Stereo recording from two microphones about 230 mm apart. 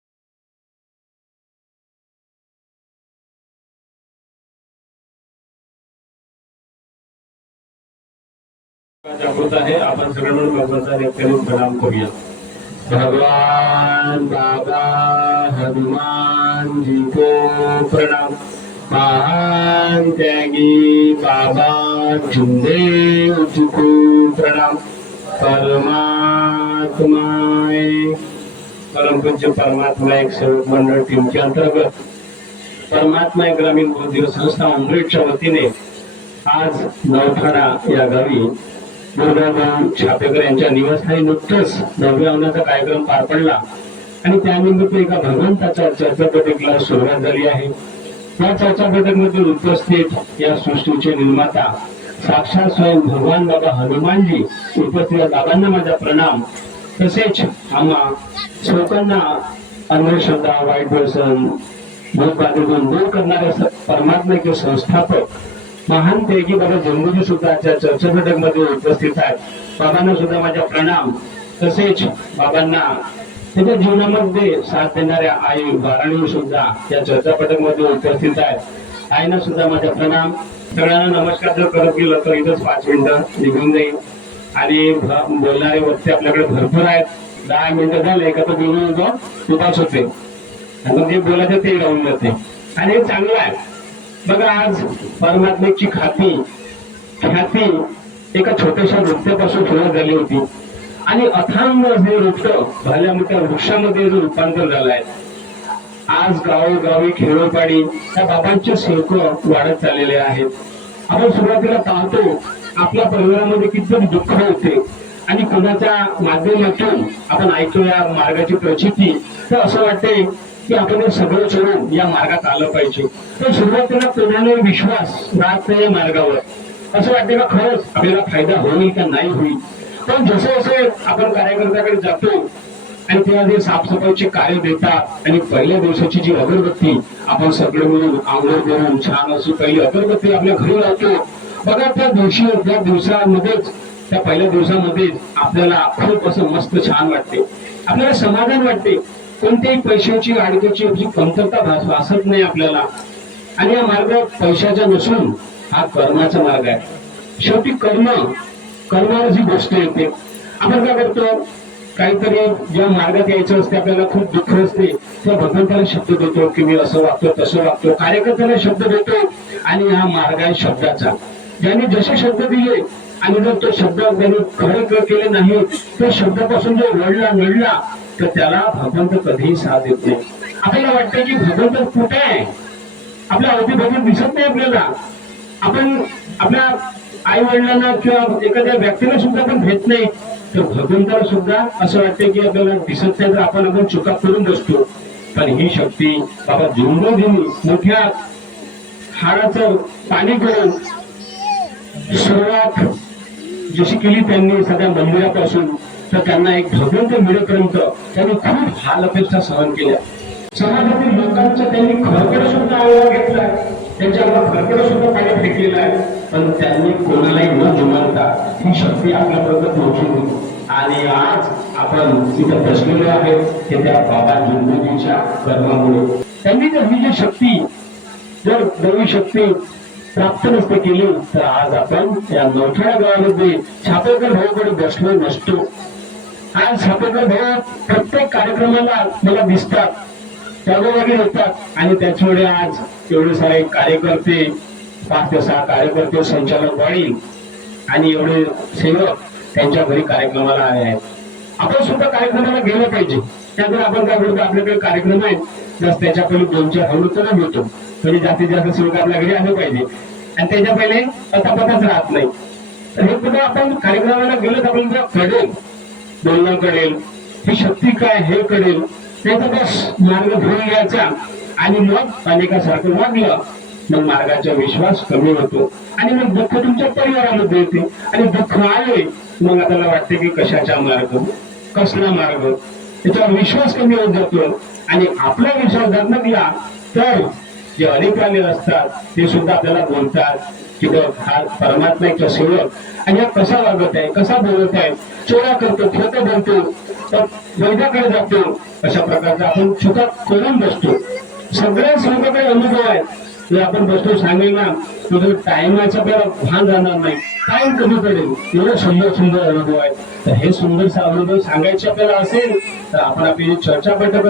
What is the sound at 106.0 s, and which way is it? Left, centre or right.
A man's voice, left.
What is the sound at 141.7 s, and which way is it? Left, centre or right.
A man's voice, left.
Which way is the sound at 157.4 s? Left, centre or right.
Left.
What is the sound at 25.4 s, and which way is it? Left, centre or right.
Mantra, left.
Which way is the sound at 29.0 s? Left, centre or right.
Left.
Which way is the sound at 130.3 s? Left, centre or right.
Left.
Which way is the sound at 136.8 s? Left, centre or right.
Left.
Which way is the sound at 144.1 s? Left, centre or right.
Left.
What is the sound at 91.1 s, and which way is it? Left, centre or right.
A man's voice, left.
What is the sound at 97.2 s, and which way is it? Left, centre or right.
A man's voice, left.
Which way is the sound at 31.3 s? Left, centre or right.
Left.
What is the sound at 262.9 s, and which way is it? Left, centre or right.
Speech, left.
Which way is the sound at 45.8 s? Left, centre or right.
Left.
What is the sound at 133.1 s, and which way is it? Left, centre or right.
A man's voice, left.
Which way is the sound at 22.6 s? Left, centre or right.
Left.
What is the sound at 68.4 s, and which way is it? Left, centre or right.
A man's voice, left.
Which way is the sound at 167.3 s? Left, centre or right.
Left.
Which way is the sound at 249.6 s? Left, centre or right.
Left.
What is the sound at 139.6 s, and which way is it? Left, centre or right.
A man's voice, left.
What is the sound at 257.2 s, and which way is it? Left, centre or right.
Speech, left.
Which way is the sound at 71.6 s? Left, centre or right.
Left.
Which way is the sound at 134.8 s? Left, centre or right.
Left.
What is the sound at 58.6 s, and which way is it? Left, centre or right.
A man's voice, left.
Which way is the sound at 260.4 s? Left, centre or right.
Left.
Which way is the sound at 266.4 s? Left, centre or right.
Left.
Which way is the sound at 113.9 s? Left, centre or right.
Left.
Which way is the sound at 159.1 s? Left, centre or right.
Left.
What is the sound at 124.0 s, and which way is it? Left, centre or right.
A man's voice, left.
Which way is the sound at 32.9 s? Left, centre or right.
Left.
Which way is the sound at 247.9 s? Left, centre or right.
Left.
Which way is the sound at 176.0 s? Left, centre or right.
Left.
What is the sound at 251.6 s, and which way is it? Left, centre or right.
Speech, left.